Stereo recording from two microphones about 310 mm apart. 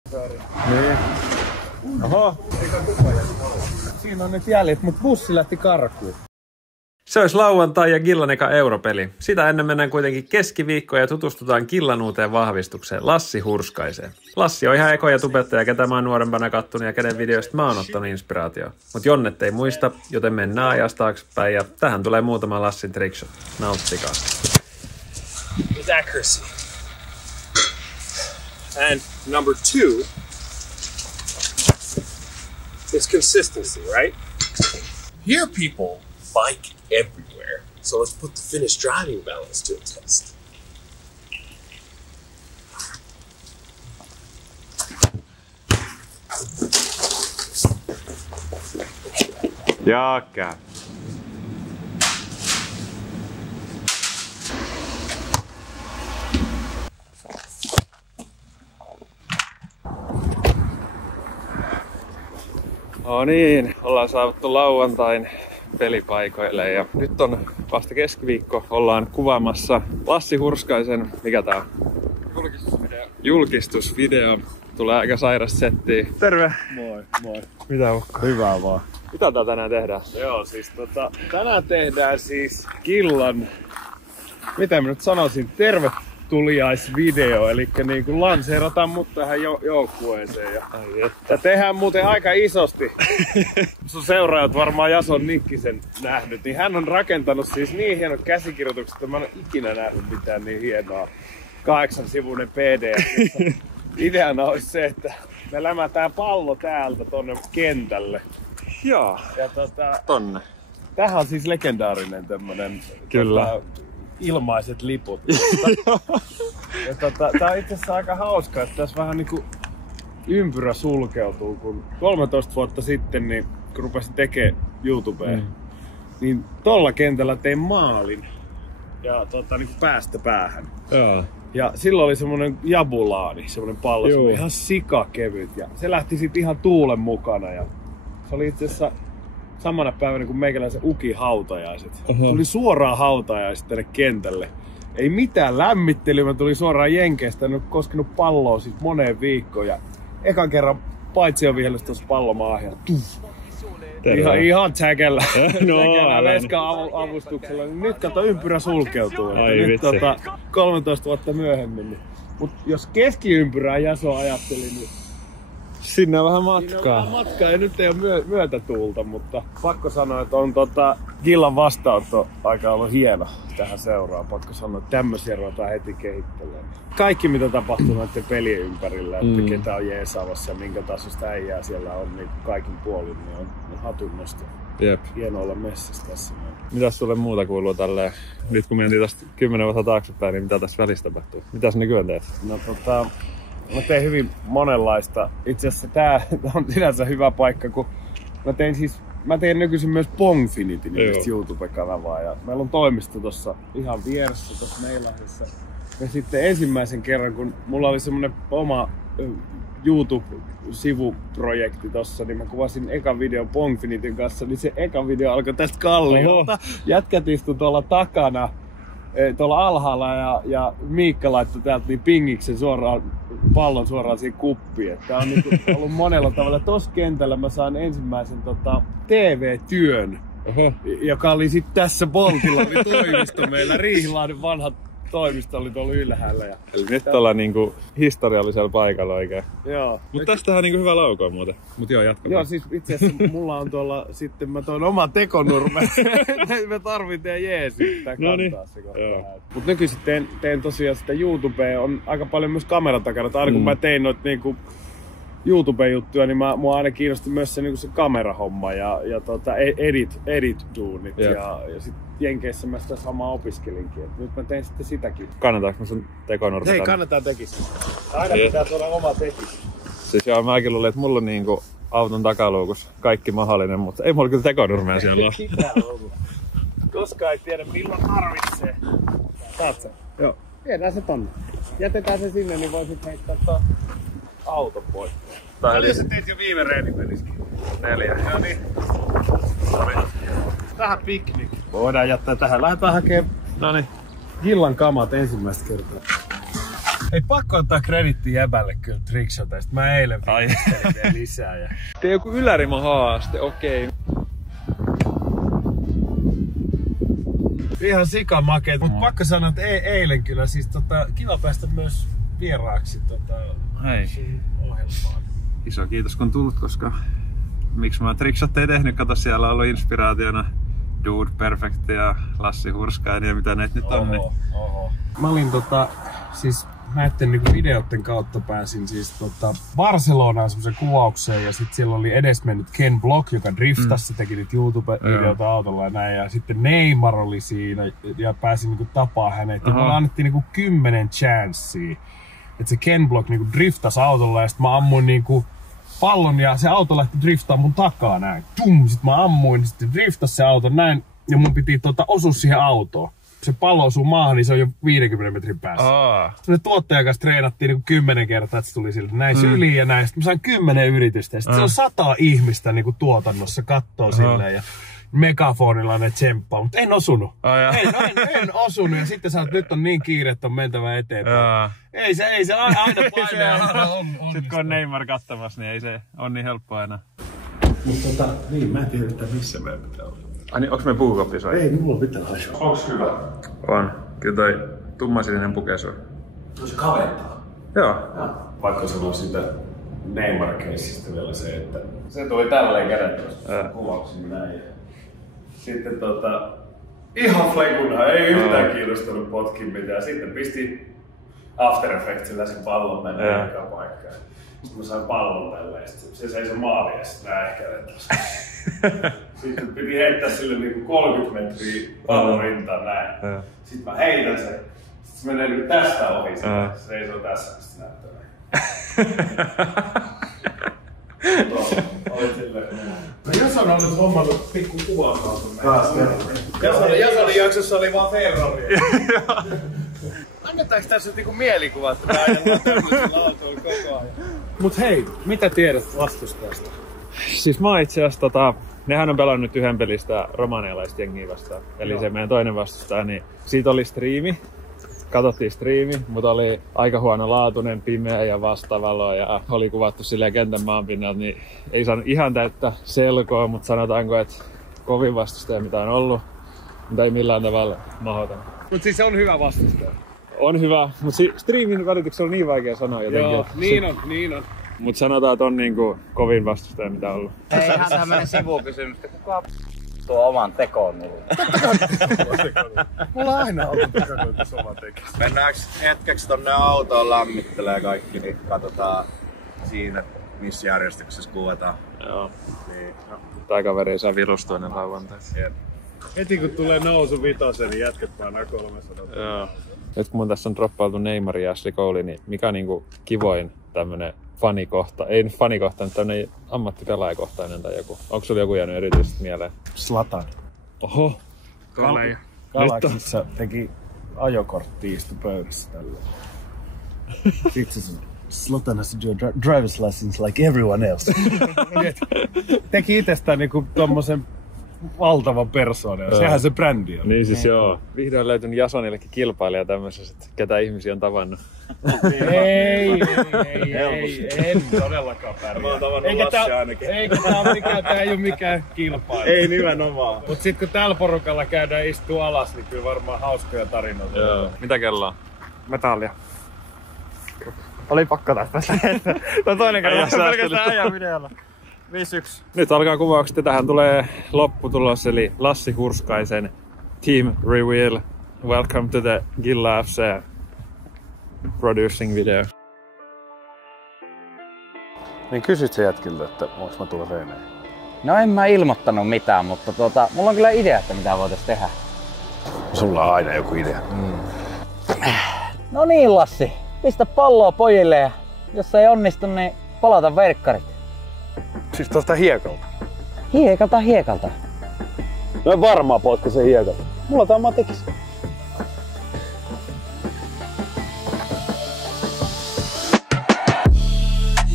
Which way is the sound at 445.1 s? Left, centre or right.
Centre.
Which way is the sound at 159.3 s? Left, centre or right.
Left.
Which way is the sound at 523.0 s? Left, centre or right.
Centre.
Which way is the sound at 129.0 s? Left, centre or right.
Left.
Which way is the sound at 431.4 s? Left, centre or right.
Centre.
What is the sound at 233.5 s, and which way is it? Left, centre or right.
Speech, left.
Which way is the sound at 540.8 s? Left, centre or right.
Centre.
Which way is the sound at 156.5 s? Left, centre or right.
Centre.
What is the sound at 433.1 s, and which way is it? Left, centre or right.
Speech, left.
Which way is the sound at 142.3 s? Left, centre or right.
Centre.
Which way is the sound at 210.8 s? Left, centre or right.
Centre.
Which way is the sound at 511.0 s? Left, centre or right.
Left.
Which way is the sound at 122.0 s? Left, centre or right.
Centre.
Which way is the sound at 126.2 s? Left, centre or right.
Centre.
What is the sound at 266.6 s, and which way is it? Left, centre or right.
Speech, right.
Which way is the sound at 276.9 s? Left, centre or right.
Centre.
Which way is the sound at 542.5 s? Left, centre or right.
Centre.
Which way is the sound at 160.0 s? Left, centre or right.
Centre.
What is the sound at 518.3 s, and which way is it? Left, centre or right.
Speech, centre.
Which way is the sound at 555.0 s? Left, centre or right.
Centre.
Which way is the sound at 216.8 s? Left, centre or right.
Centre.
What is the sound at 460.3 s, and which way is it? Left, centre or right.
Speech, centre.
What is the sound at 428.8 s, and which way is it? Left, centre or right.
Speech, centre.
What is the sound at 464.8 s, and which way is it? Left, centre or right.
Speech, right.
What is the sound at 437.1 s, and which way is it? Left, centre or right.
Speech, centre.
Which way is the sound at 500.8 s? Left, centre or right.
Left.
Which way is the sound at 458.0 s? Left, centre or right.
Centre.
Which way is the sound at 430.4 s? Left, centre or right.
Left.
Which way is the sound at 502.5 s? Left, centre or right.
Centre.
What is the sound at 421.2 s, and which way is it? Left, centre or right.
Gasp, centre.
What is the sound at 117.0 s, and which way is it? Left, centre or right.
Speech, centre.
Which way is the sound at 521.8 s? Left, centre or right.
Centre.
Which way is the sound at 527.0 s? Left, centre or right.
Centre.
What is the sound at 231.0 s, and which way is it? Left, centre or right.
Speech, centre.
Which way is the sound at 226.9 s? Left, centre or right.
Centre.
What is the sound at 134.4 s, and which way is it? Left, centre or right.
Speech, centre.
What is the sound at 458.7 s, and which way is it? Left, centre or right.
Speech, right.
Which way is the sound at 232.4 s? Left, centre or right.
Left.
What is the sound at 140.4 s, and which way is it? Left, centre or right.
A man's voice, centre.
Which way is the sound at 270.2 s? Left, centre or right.
Centre.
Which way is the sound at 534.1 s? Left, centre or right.
Centre.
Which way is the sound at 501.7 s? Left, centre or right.
Right.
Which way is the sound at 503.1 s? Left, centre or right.
Centre.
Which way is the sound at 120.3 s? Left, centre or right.
Centre.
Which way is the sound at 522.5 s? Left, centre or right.
Centre.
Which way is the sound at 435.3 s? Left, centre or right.
Centre.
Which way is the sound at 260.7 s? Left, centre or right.
Left.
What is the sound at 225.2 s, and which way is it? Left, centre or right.
Speech, left.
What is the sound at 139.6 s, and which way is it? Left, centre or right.
Speech, centre.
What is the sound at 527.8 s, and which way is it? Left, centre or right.
A man's voice, centre.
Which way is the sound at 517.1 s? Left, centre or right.
Left.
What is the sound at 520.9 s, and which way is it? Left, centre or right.
Speech, left.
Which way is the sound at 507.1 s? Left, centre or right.
Left.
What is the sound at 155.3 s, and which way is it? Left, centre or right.
Speech, left.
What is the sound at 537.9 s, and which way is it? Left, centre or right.
Speech, centre.